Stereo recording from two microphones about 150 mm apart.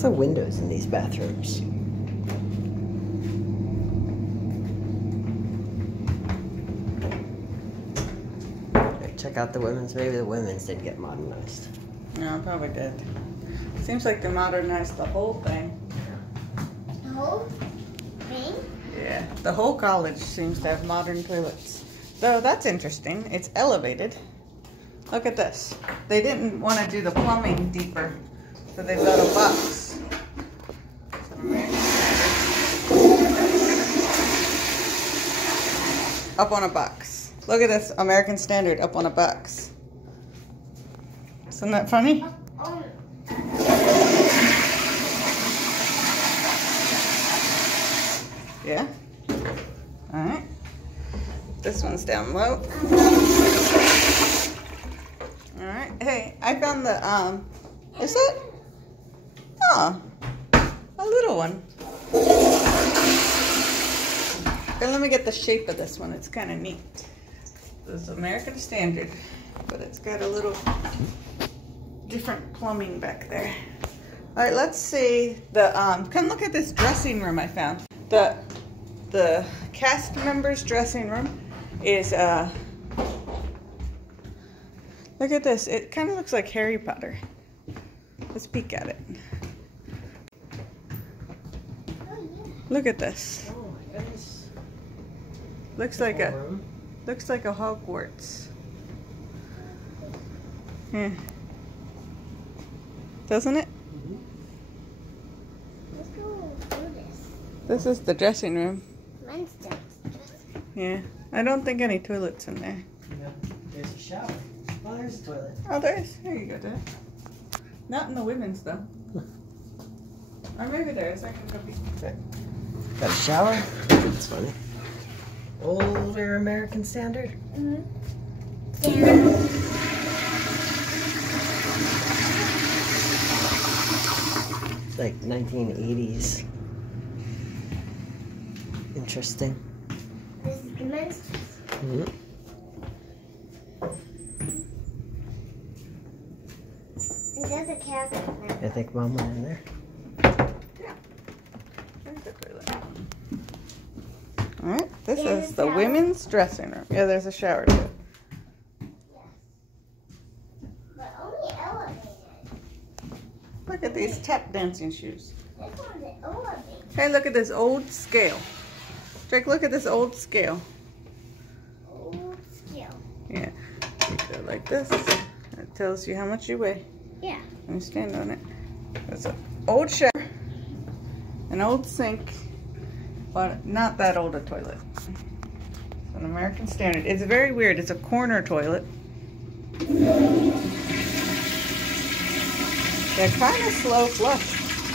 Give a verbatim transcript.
The windows in these bathrooms. Okay, check out the women's. Maybe the women's did get modernized. No, probably did. Seems like they modernized the whole thing. The whole thing? Yeah, the whole college seems to have modern toilets. Though that's interesting. It's elevated. Look at this. They didn't want to do the plumbing deeper, so they've got a box. Up on a box. Look at this, American Standard up on a box. Isn't that funny? Yeah? Alright. This one's down low. Alright. Hey, I found the, um, is that? Oh, a little one. Okay, let me get the shape of this one. It's kind of neat. This is American Standard, but it's got a little different plumbing back there. All right, let's see the, um, come look at this dressing room I found. The, the cast members' dressing room is, uh, look at this. It kind of looks like Harry Potter. Let's peek at it. Look at this. Oh my goodness. Looks like a room. Looks like a Hogwarts. Yeah. Doesn't it? Mm-hmm. Let's go do this. This is the dressing room. Mine's downstairs. Yeah. I don't think any toilets in there. No. There's a shower. Oh, there's a toilet. Oh, there is. There you go, Dad. Not in the women's though. Or maybe there is. I can go peek. Okay. Got a shower? That's funny. Older American Standard? Mm-hmm. Yeah. It's like nineteen eighties. Interesting. This is the men's. Mm-hmm. Is that the cabinet? I think Mom went in there. Alright, this there's is the shower. Women's dressing room. Yeah, there's a shower too. Yes. But only elevated. Look at these tap dancing shoes. This one's elevated. Hey, look at this old scale. Drake, look at this old scale. Old scale. Yeah. You go like this. It tells you how much you weigh. Yeah. And you stand on it. There's an old shower. An old sink. But not that old a toilet. It's an American Standard. It's very weird. It's a corner toilet. They're kind of slow flush.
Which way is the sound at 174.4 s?
25° right (ahead or behind).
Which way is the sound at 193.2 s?
15° right (ahead or behind).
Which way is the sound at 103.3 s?
5° right (ahead or behind).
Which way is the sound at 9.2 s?
10° right (ahead or behind).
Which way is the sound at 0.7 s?
10° left (ahead or behind).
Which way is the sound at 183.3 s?
20° right (ahead or behind).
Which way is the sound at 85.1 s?
15° left (ahead or behind).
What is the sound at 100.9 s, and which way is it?
Speech, 5° right (ahead or behind).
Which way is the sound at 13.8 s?
30° right (ahead or behind).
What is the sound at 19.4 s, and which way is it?
Speech, 30° right (ahead or behind).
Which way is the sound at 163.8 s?
20° right (ahead or behind).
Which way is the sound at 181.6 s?
30° right (ahead or behind).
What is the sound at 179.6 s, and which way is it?
Speech, 15° right (ahead or behind).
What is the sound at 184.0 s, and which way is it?
A woman's voice, 5° right (ahead or behind).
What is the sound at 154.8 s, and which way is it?
A woman's voice, 5° right (ahead or behind).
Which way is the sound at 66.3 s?
10° left (ahead or behind).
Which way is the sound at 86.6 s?
5° left (ahead or behind).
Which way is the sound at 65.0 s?
25° left (ahead or behind).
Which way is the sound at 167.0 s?
20° right (ahead or behind).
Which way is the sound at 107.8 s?
10° right (ahead or behind).